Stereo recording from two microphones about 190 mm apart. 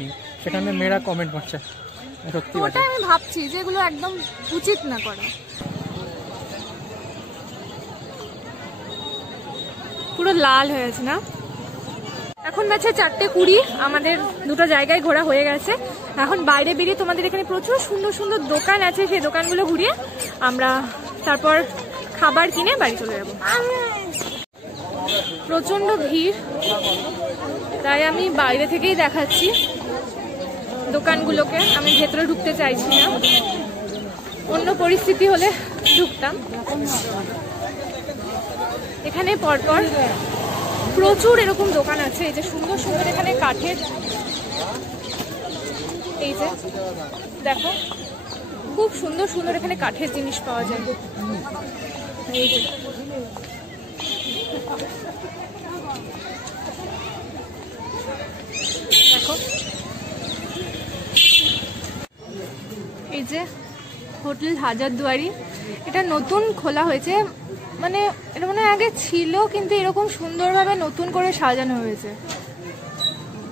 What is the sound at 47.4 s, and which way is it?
Speech, 5° right (ahead or behind).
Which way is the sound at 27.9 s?
Centre (ahead or behind).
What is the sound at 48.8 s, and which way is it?
Speech, 5° right (ahead or behind).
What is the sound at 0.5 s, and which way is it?
Speech, 5° left (ahead or behind).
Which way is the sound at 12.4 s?
10° right (ahead or behind).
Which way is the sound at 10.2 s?
5° right (ahead or behind).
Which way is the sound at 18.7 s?
10° right (ahead or behind).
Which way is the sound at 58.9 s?
70° left (ahead or behind).